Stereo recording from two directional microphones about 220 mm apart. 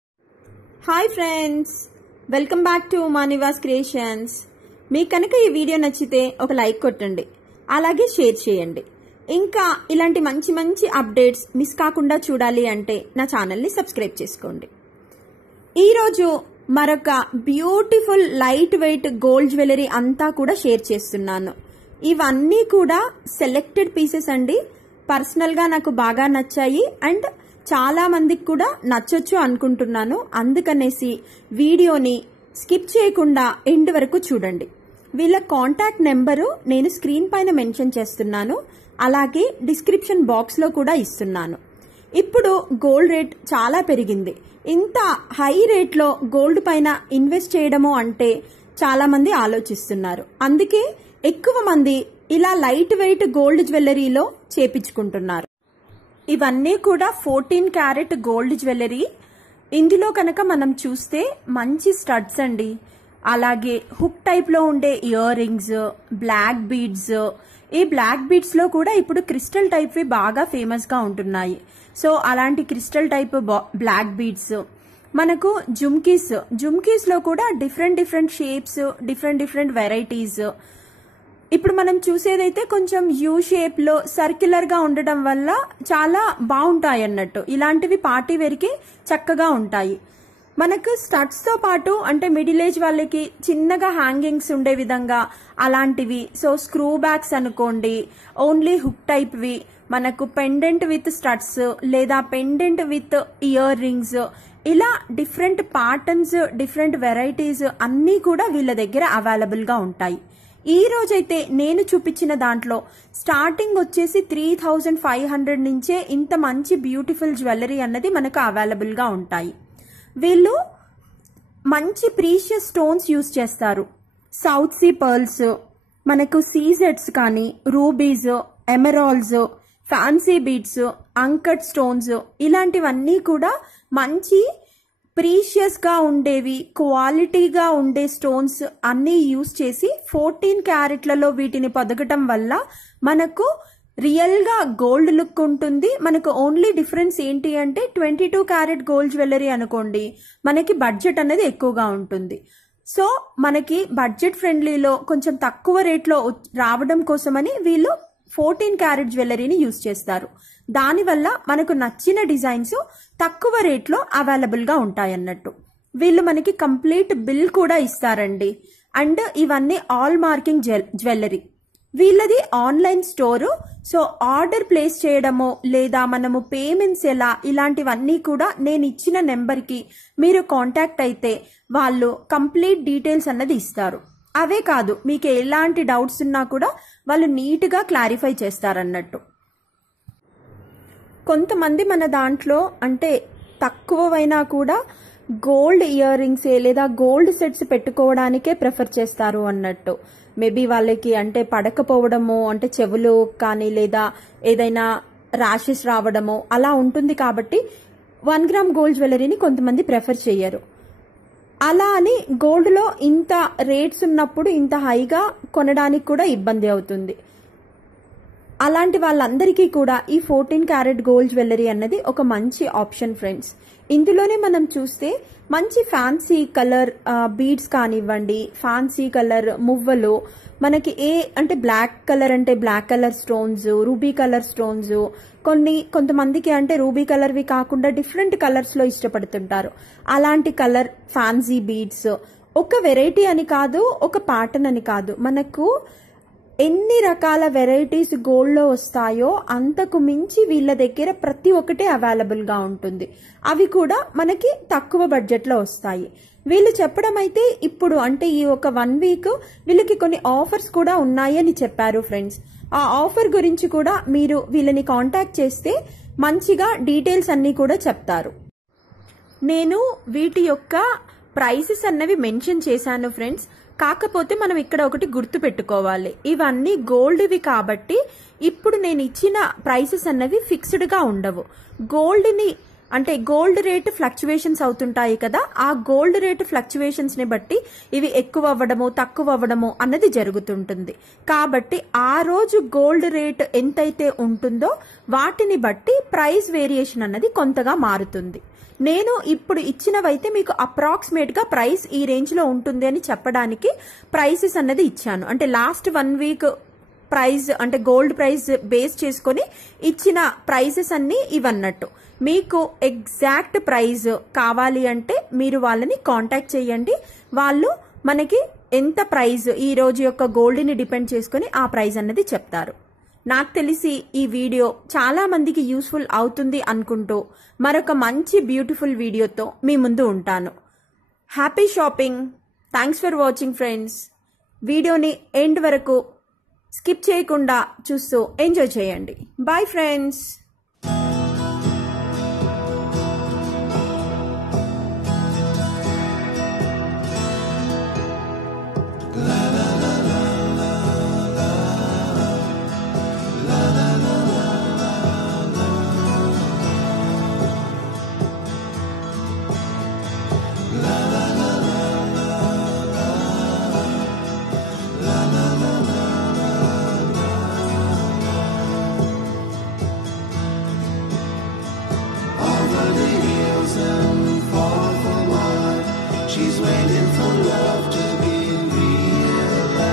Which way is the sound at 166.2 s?
Centre (ahead or behind).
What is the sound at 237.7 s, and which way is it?
A woman's voice, 5° left (ahead or behind).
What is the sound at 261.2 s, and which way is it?
A woman's voice, centre (ahead or behind).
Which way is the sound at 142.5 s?
Centre (ahead or behind).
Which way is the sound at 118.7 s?
Centre (ahead or behind).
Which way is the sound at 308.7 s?
Centre (ahead or behind).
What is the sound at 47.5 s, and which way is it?
A woman's voice, centre (ahead or behind).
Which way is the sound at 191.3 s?
Centre (ahead or behind).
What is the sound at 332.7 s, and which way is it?
A woman's voice, centre (ahead or behind).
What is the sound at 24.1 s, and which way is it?
A woman's voice, centre (ahead or behind).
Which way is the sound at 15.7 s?
Centre (ahead or behind).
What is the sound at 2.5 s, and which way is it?
A woman's voice, centre (ahead or behind).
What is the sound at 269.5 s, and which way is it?
A woman's voice, 5° right (ahead or behind).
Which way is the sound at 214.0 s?
5° left (ahead or behind).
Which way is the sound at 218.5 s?
Centre (ahead or behind).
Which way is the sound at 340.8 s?
Centre (ahead or behind).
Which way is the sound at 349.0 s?
Centre (ahead or behind).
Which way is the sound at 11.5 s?
Centre (ahead or behind).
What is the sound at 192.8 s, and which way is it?
A woman's voice, centre (ahead or behind).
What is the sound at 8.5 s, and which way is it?
A woman's voice, centre (ahead or behind).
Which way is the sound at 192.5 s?
15° left (ahead or behind).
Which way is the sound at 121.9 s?
Centre (ahead or behind).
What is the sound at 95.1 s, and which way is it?
A woman's voice, 5° right (ahead or behind).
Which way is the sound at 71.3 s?
Centre (ahead or behind).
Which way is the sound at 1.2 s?
Centre (ahead or behind).